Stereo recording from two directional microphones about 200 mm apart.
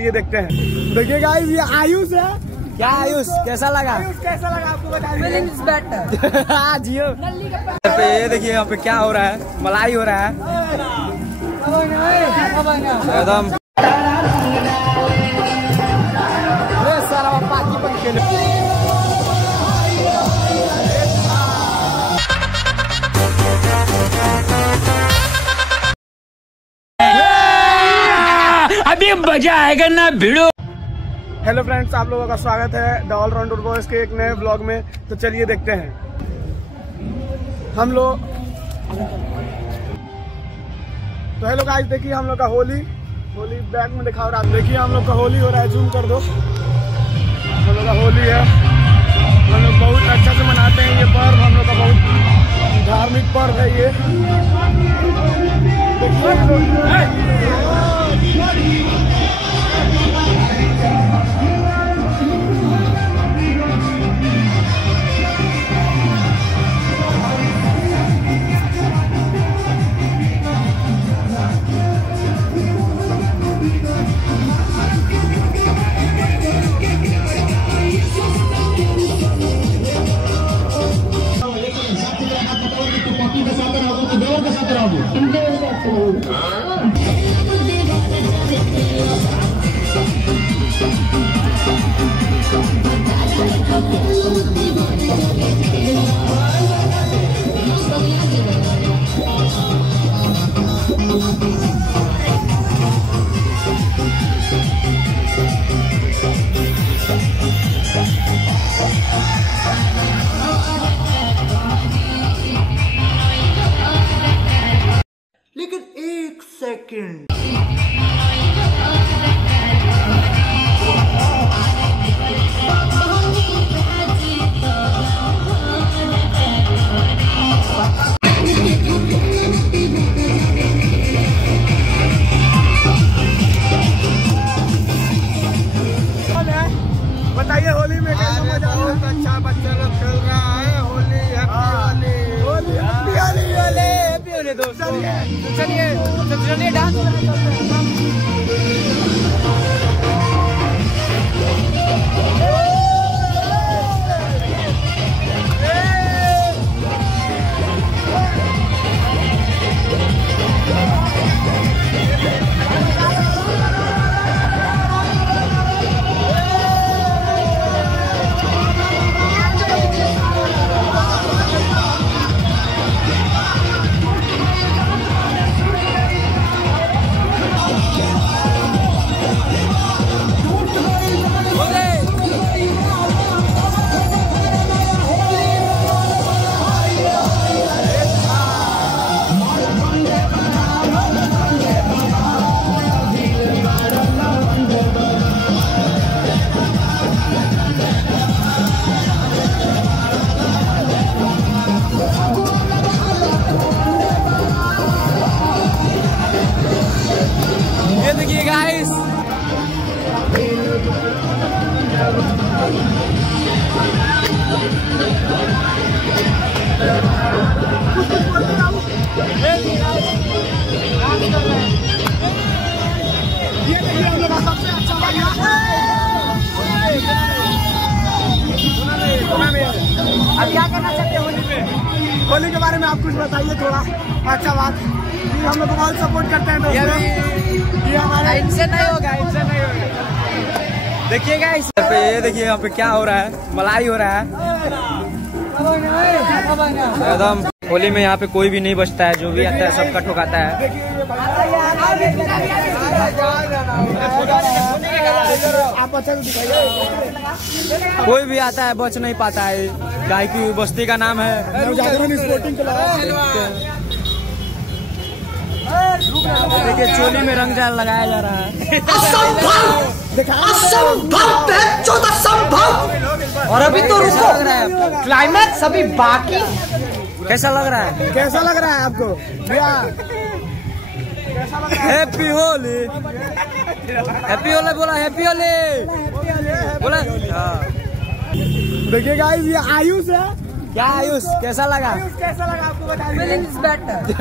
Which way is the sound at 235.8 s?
20° right (ahead or behind).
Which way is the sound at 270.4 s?
Centre (ahead or behind).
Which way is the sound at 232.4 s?
20° right (ahead or behind).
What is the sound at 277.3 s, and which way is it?
Speech, 15° right (ahead or behind).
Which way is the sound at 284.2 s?
15° right (ahead or behind).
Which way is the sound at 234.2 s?
20° right (ahead or behind).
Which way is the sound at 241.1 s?
5° right (ahead or behind).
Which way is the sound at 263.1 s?
70° right (ahead or behind).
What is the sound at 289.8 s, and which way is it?
Speech, 40° right (ahead or behind).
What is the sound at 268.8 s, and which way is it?
Speech, centre (ahead or behind).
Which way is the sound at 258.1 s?
10° left (ahead or behind).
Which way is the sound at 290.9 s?
15° right (ahead or behind).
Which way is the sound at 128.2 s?
50° right (ahead or behind).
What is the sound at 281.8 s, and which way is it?
Speech, 15° right (ahead or behind).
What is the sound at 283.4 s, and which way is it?
Speech, 55° right (ahead or behind).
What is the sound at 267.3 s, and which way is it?
Speech, 10° right (ahead or behind).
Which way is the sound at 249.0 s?
5° right (ahead or behind).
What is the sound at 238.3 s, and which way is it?
Speech, centre (ahead or behind).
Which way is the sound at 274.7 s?
Centre (ahead or behind).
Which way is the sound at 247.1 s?
5° right (ahead or behind).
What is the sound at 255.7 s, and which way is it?
Speech, 40° left (ahead or behind).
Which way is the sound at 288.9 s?
20° right (ahead or behind).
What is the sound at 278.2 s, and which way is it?
Speech, 15° left (ahead or behind).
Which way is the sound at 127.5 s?
20° left (ahead or behind).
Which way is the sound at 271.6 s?
Centre (ahead or behind).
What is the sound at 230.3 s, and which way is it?
Music, 10° right (ahead or behind).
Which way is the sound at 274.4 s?
20° right (ahead or behind).